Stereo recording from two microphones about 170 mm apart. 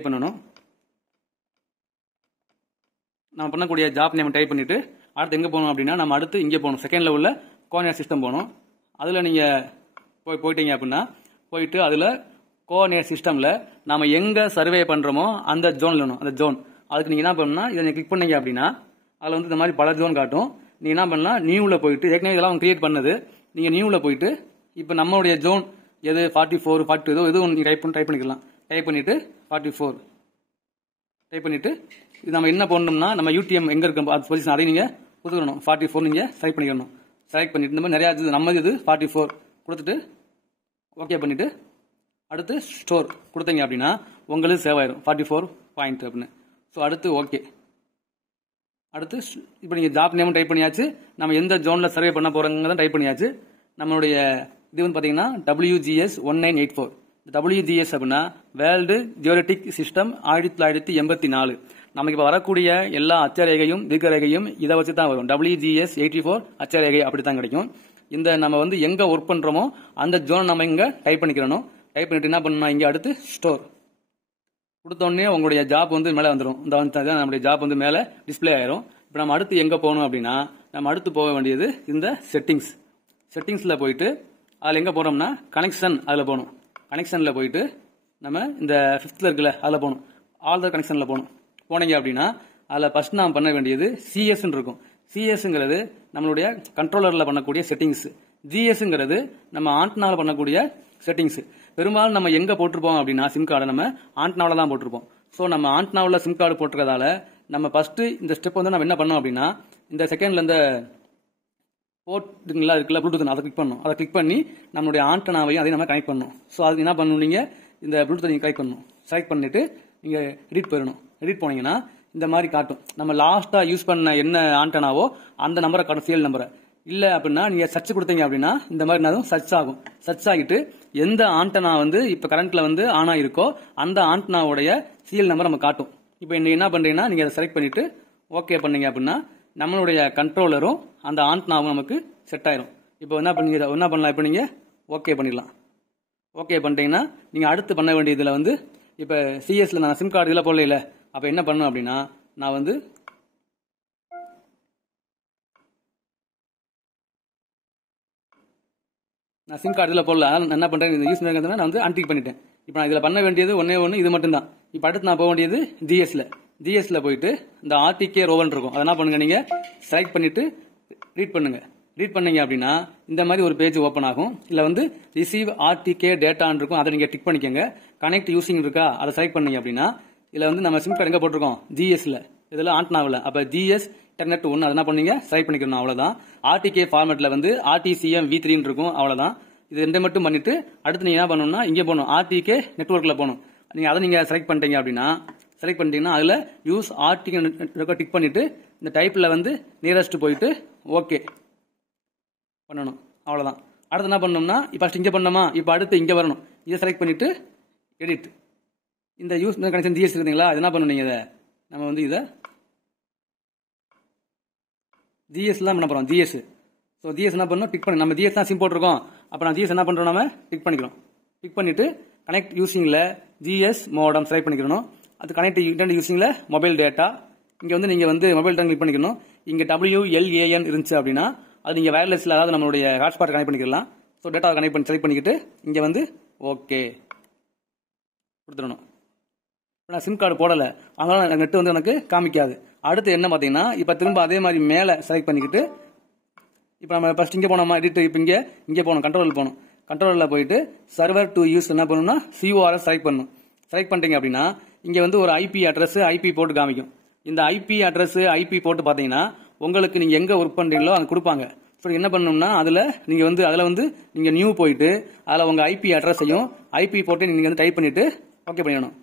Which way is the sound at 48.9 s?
50° left (ahead or behind).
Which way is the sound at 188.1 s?
40° left (ahead or behind).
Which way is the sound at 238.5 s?
45° left (ahead or behind).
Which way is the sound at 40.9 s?
55° left (ahead or behind).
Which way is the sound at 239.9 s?
55° left (ahead or behind).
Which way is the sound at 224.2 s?
40° left (ahead or behind).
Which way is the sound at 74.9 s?
60° left (ahead or behind).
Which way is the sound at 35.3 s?
60° left (ahead or behind).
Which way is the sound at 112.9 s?
45° left (ahead or behind).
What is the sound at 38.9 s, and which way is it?
A man's voice, 50° left (ahead or behind).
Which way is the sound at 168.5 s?
40° left (ahead or behind).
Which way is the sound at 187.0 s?
40° left (ahead or behind).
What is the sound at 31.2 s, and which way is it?
A man's voice, 50° left (ahead or behind).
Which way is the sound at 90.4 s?
45° left (ahead or behind).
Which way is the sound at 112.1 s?
55° left (ahead or behind).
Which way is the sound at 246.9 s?
50° left (ahead or behind).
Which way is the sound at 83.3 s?
45° left (ahead or behind).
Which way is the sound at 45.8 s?
55° left (ahead or behind).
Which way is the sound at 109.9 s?
55° left (ahead or behind).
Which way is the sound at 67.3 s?
50° left (ahead or behind).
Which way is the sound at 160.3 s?
50° left (ahead or behind).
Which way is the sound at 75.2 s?
45° left (ahead or behind).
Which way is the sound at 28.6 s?
50° left (ahead or behind).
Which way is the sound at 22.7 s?
40° left (ahead or behind).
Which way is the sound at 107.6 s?
55° left (ahead or behind).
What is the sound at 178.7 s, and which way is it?
Speech, 40° left (ahead or behind).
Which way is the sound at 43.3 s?
50° left (ahead or behind).